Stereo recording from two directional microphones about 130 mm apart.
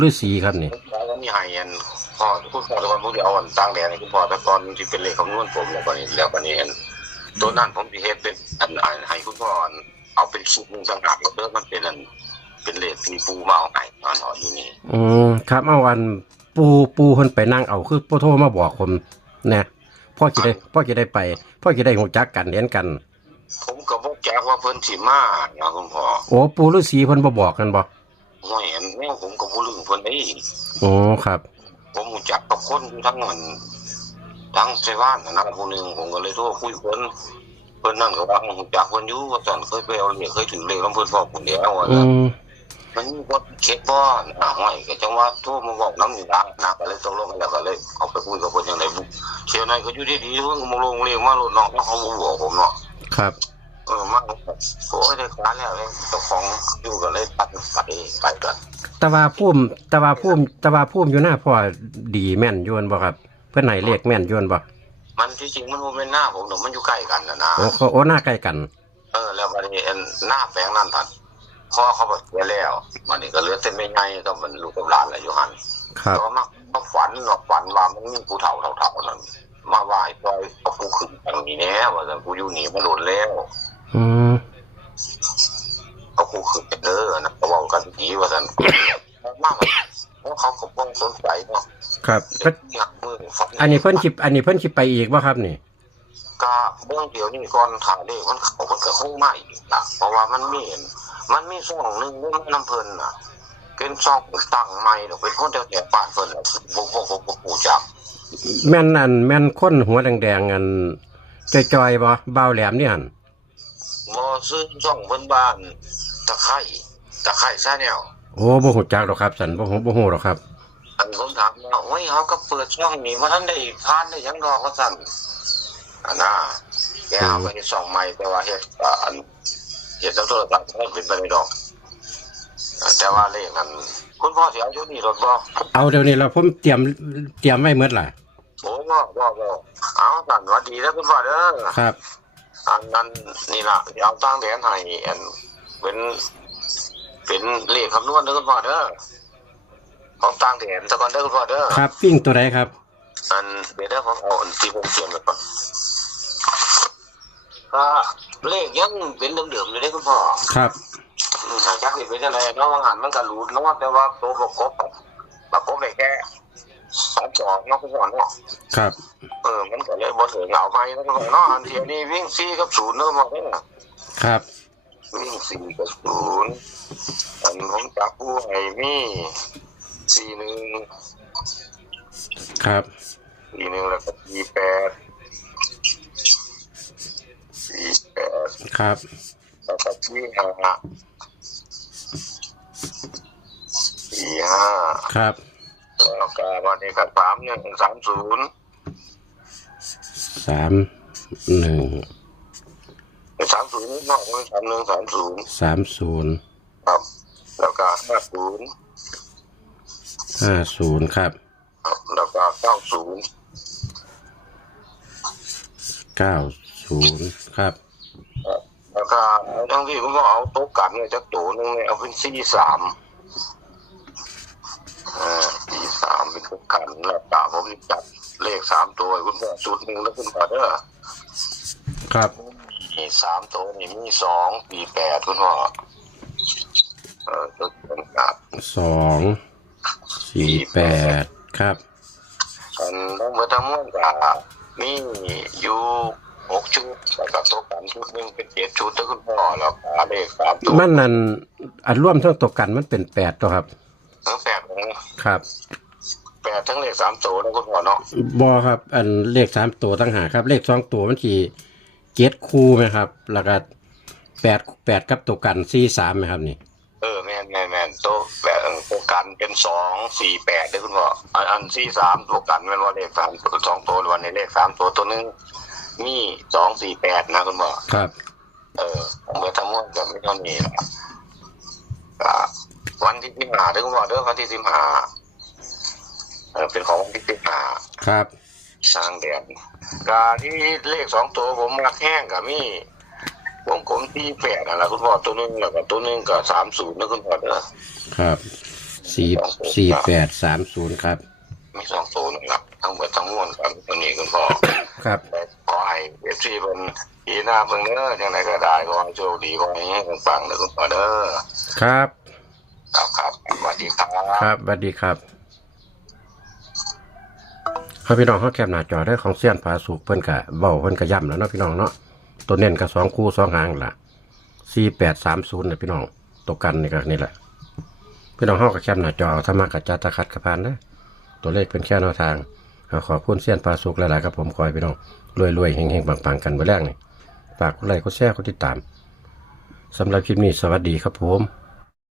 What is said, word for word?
ฤาษีครับนี่มีหายอันพ่อคุณพ่อตะวันผมจะเอาอันตั้งแดงนี่คุณพ่อตะกอนที่เป็นเลขคำนวณผมแล้วก็นี่แล้วก็นี่อันตัวนั้นผมจะเฮ็ดเป็นอันให้คุณพ่อเอาเป็นชุดนึงสังกัดแล้วเด้อมันเป็นอันเป็นเลขที่ปูมาเอาให้นอนอยู่นี่อืมครับเมื่อวันปูปูเพิ่นไปนั่งเอาคือพ่อโทรมาบอกผมนะพ่อจะได้พ่อจะได้ไปพ่อจะได้หูจักกันเห็นกันผมก็บ่แก้ว่าเพิ่นสิมานะคุณพ่อโอ้ปู่ฤาษีเพิ่นบ่บอกกันบ่โอ้ยอันนี้ผมก็บ่รู้เพิ่นได้โอ้ครับผมรู้จักกับคนทั้งนั้นทั้งไสว่านนะผู้นึงผมก็เลยโทรคุยเพิ่นเพิ่นนั่นก็ว่ารู้จักเพิ่นอยู่ว่าซั่นเคยไปเอาเลขเคยถือเลขนำเพิ่นบอกคนเดียวว่าอืมมันบ่เข็ดบ่นะห้อยก็จังว่าโทรมาบอกนำนี่ล่ะนะก็เลยตกลงกันแล้วก็เลยเอาไปคุยกับเพิ่นจังได๋บุเที่ยวนั้นก็อยู่ดีๆเพิ่นก็มาลงเลขมาโลดน้องเขาบ่บอกผมเนาะครับเออมาโอ้ยได้ค้าแล้วเจ้าของอยู่ก็เลยตัดไปไปกันแต่ว่าพุ่มแต่ว่าพุ่มแต่ว่าพุ่มอยู่หน้าพ่อดีแม่นอยู่บ่ครับเพิ่นให้เลขแม่นอยู่บ่มันที่จริงมันบ่แม่นหน้าผมดอกมันอยู่ใกล้กันน่ะนะโอ้โอ้หน้าใกล้กันเออแล้วบัดนี้หน้าแปลงนั้นตัดพ่อเขาบ่เสียแล้วบัดนี้ก็เหลือแต่แม่ใหญ่กับมันลูกกับหลานแหละอยู่หั่นครับก็มักมาฝันเนาะฝันว่ามันมีผู้เฒ่าเฒ่าๆนั่นมาไหว้ปล่อยเอากูขึ้นทางนี้แน่ว่าซั่นกูอยู่นี่มันโดนแล้วอืมเอากูขึ้นเด้อนะก็เว้ากันดีว่าซั่นมากเพราะเขาก็บ่สนใจเนาะครับอันนี้เพิ่นสิอันนี้เพิ่นสิไปอีกบ่ครับนี่ก็เบื้องเดียวนี่ก่อนถ่ายเลขมันเขามันก็คงมาอีกล่ะเพราะว่ามันมีมันมีช่องนึงมันนำเพิ่นน่ะเป็นช่องตั้งใหม่ดอกเป็นคนแถวๆบ้านเพิ่นน่ะบ่บ่บ่บ่รู้จักแม่นนั่นแม่นคนหัวแดงๆอันจอยๆบ่บ่าวแหลมนี่หั่นบ่ซื้อช่องเพิ่นบ้านตะไคร้ตะไคร้ซะแนวโอ้บ่ฮู้จักดอกครับฉันบ่ฮู้บ่ฮู้ดอกครับอันผมถามว่าโอ้ยเฮาก็เปิดช่องนี้บ่ทันได้ผ่านได้หยังดอกว่าซั่นอันน่ะแกเอาไปช่องใหม่แต่ว่าเฮ็ดอันเฮ็ดโทรศัพท์ให้เป็นไปได้ดอกแต่ว่าเลขนั้นคุณพ่อสิเอาอยู่นี่รถบ่เอาเดี๋ยวนี้เราผมเตรียมเตรียมไว้หมดล่ะโอ้บ่บ่บ่เอาสั่นว่าดีแล้วคุณพ่อเด้อครับอันนั้นนี่ล่ะเดี๋ยวเอาตั้งแผนให้อันเป็นเป็นเลขคำนวณเด้อคุณพ่อเด้อของตั้งแผนซะก่อนเด้อคุณพ่อเด้อครับวิ่งตัวใดครับอันเดี๋ยวเด้อผมเอาอันที่ผมเขียนไว้ก่อนก็เลขยังเป็นเดิมๆอยู่เด้คุณพ่อครับหาจักสิเป็นจังได๋เนาะว่าหันมันก็รูดเนาะแต่ว่าตัวประกบประกบได้แค่สามสองเนาะคุณพ่อเนาะครับเออมันก็เลยบ่ถึงเอาไปแล้วคุณพ่อเนาะอันที่นี่วิ่งสี่กับศูนย์เนาะบ่ได้ครับ วิ่งสี่กับศูนย์อันของจับผู้ให้มีสี่หนึ่งครับสี่หนึ่งแล้วก็สี่แปดสี่แปดครับแล้วก็สี่ห้าสี่ห้าครับแล้วก็วันนี้ก็สามหนึ่งสามศูนย์สามหนึ่งสามศูนย์นอกสามหนึ่งสามศูนย์สามศูนย์ครับแล้วก็ห้าศูนย์ห้าศูนย์ครับแล้วก็เก้าศูนย์เก้าศูนย์ครับแล้วก็ทั้งที่ผมก็เอาโต๊ะกันเนี่ยจะโต๊ะนึงเนี่ยเอาเป็นสี่สามอ่าสี่สามเป็นโต๊ะกันแล้วก็ผมจัดเลขสามตัวคุณพ่อชุดหนึ่งแล้วคุณพ่อเด้อครับมีสามตัวนี่มีสองสี่แปดคุณพ่อเออตัวเป็นกับสองสี่แปดครับอันต้องมาทำมั่วกับมีอยู่หกชุดแล้วก็ตัวกันชุดหนึ่งเป็นเจ็ดชุดแล้วคุณพ่อแล้วก็เลขสามตัวมันนั่นอันร่วมทั้งตัวกันมันเป็นแปดตัวครับทั้งแปดนะครับแปดทั้งเลขสามตัวนะคุณพ่อเนาะบอครับอันเลขสามตัวตั้งหาครับเลขสองตัวมันกี่เจ็ดคู่ไหมครับแล้วก็แปดแปดกับตัวกันสี่สามไหมครับนี่เออแมนแมนแมนตัวแปดตัวกันเป็นสองสี่แปดเลยคุณพ่ออันสี่สามตัวกันเป็นว่าเลขสามตัวสองตัววันในเลขสามตัวตัวนึงมีสองสี่แปดนะคุณพ่อครับเออเมื่อทำมั่วกับไม่เท่านี้ละวันที่สิบห้าเด้อคุณพ่อเด้อวันที่สิบห้าเออเป็นของวันที่สิบห้าครับสร้างแดนการที่เลขสองตัวผมมักแห้งกับมีวงกลมที่แปดอะไรคุณพ่อตัวนึงแล้วก็ตัวนึงก็สามศูนย์นะคุณพ่อเด้อครับสี่สี่แปดสามศูนย์ครับมีสองตัวนะครับทั้งหมดทั้งมวลครับตัวนี้คุณพ่อครับขอให้เอฟซีเป็นปีหน้าเพิ่งเด้ออย่างไรก็ได้ขอให้โชคดีขอให้ให้ฟังนะคุณพ่อเด้อครับครับครับสวัสดีครับครับสวัสดีครับครับพี่น้องเขาแคบหน้าจอได้ของเสี้ยนผาสุกเพิ่นกะเบาเพิ่นกะย่ำแล้วเนาะพี่น้องเนาะตัวเน้นกับสองคู่สองหางล่ะสี่แปดสามศูนย์เนี่ยพี่น้องตัวกันนี่ก็นี่แหละพี่น้องเขากะแคบหน้าจอถ้ามากับจัดตะคัดกระพานนะตัวเลขเป็นแค่แนวทางขอพูดเสี้ยนผาสุกหลายๆครับผมคอยพี่น้องรวยๆเฮงๆปังๆกันไปแรกนี่ฝากกดไลค์กดแชร์กดติดตามสำหรับคลิปนี้สวัสดีครับผม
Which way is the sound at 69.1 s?
10° right (ahead or behind).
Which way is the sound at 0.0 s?
25° right (ahead or behind).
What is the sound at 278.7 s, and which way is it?
Speech, 10° right (ahead or behind).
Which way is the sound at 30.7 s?
35° right (ahead or behind).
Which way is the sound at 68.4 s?
25° right (ahead or behind).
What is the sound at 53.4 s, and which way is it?
Speech, 10° right (ahead or behind).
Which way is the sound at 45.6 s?
10° right (ahead or behind).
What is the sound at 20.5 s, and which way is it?
A man's voice, 25° right (ahead or behind).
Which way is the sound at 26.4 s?
25° right (ahead or behind).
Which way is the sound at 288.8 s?
10° right (ahead or behind).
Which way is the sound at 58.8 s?
30° right (ahead or behind).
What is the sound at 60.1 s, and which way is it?
Speech, 10° right (ahead or behind).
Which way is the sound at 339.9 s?
15° right (ahead or behind).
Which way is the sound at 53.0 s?
35° right (ahead or behind).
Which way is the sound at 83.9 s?
25° right (ahead or behind).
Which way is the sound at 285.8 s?
10° right (ahead or behind).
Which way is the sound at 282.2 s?
10° right (ahead or behind).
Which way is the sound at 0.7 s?
10° right (ahead or behind).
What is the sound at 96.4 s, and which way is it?
A man's voice, 10° right (ahead or behind).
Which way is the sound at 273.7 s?
10° right (ahead or behind).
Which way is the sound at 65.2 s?
10° right (ahead or behind).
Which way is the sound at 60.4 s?
25° right (ahead or behind).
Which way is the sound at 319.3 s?
20° right (ahead or behind).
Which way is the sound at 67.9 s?
25° right (ahead or behind).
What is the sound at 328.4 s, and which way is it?
Speech, centre (ahead or behind).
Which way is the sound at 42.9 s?
10° right (ahead or behind).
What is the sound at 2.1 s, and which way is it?
A man's voice, 10° right (ahead or behind).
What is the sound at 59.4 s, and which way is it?
Speech, 30° right (ahead or behind).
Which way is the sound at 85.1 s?
10° right (ahead or behind).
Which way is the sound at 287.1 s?
10° right (ahead or behind).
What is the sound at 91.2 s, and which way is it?
Speech, 10° right (ahead or behind).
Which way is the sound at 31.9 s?
10° right (ahead or behind).